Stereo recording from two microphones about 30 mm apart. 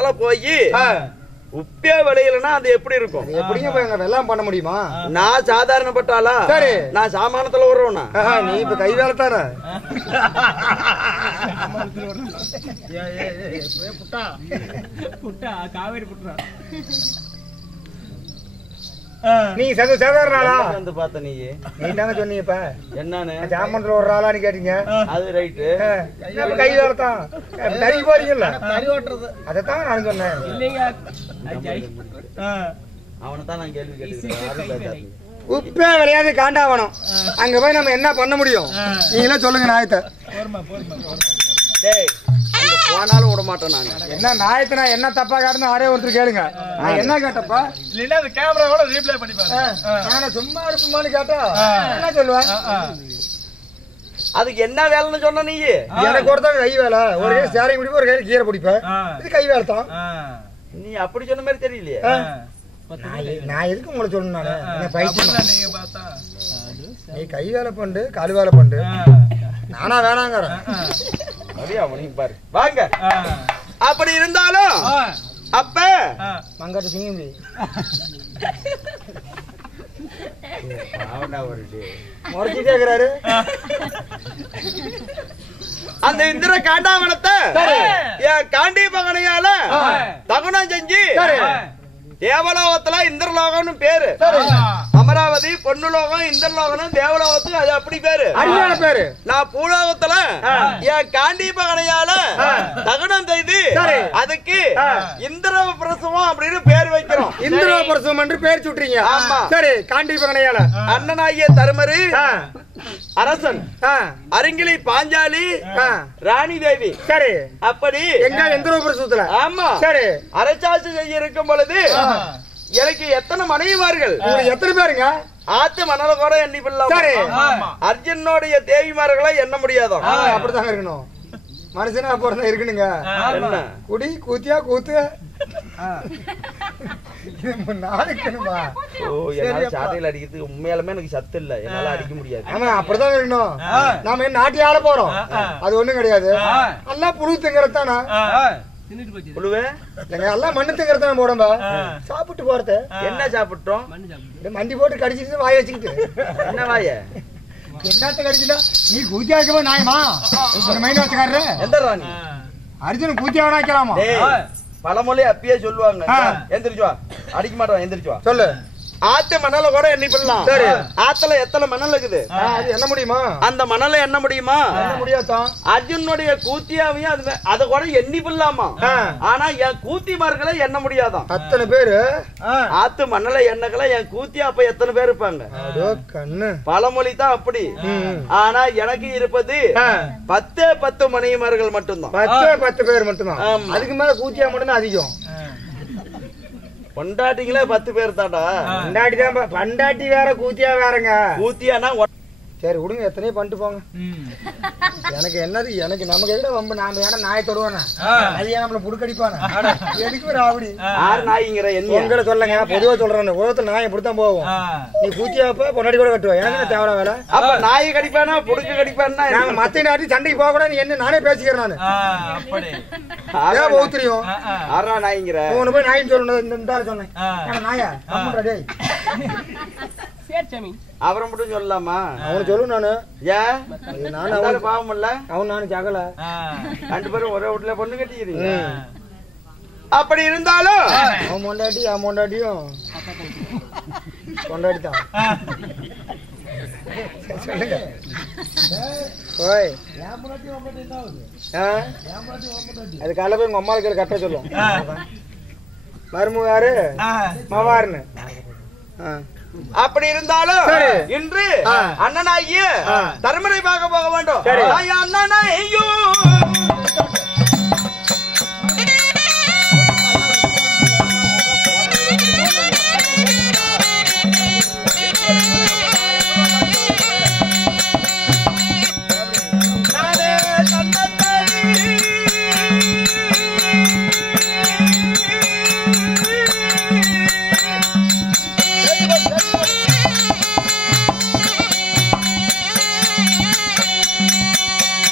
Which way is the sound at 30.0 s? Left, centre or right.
Centre.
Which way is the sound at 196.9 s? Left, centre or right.
Right.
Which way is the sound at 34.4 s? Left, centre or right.
Right.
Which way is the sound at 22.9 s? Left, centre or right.
Right.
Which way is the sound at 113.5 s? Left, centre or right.
Right.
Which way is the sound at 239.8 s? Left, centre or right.
Right.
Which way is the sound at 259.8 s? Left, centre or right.
Right.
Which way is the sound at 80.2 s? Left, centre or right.
Right.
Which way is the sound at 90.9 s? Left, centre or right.
Right.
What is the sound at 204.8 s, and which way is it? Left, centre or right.
Snake, right.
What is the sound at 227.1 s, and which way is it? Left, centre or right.
A man's voice, right.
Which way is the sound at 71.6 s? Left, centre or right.
Right.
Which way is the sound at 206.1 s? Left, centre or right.
Right.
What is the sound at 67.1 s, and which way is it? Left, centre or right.
Speech, right.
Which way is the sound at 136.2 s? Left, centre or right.
Right.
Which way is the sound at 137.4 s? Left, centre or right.
Right.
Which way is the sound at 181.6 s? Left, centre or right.
Right.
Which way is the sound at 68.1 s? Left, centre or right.
Right.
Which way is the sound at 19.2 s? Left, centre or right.
Right.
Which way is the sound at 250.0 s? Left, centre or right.
Right.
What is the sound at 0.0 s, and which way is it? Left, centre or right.
A man's voice, right.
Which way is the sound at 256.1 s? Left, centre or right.
Right.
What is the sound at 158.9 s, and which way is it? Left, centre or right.
Speech, right.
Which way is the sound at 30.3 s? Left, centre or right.
Right.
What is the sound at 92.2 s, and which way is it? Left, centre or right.
A man's voice, right.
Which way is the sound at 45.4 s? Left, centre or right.
Right.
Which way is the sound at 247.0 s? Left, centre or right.
Right.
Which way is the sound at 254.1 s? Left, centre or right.
Right.